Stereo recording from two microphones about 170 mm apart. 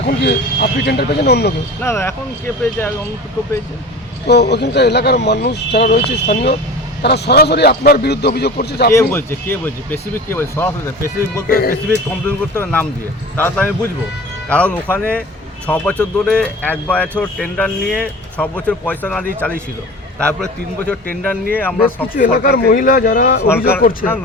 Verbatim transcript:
এখন কি আপনি টেন্ডার পেয়েছেন অন্য কেউ? না না এখন কে পেয়েছে, অন্য কেউ পেয়েছে। তো ওখানকার এলাকার মানুষ যারা রয়েছে স্থানীয় তারা সরাসরি আপনার বিরুদ্ধে অভিযোগ করছে। কে বলছে কে বলছে স্পেসিফিক কে বলছে? সরাসরি স্পেসিফিক বলতে স্পেসিফিক কমপ্লেন করতে হবে নাম দিয়ে, তাহলে তো আমি বুঝবো। কারণ ওখানে ছ বছর ধরে এক বছর টেন্ডার নিয়ে ছ বছর পয়সা না দিয়ে চালিয়েছিল, তারপরে তিন বছর টেন্ডার নিয়ে আমরা কিছু এলাকার মহিলা যারা অভিযোগ করছে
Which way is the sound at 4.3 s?
80° left.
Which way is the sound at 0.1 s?
85° left.